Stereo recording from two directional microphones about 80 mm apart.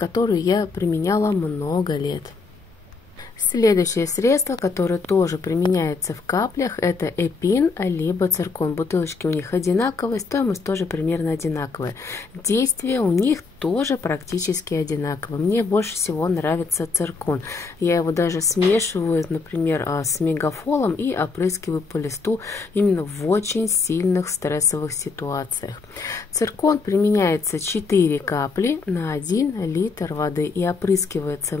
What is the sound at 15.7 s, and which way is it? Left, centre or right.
A man's voice, left.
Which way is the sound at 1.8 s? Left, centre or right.
Left.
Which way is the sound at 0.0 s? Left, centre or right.
Left.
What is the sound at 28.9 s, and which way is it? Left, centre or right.
A woman's voice, left.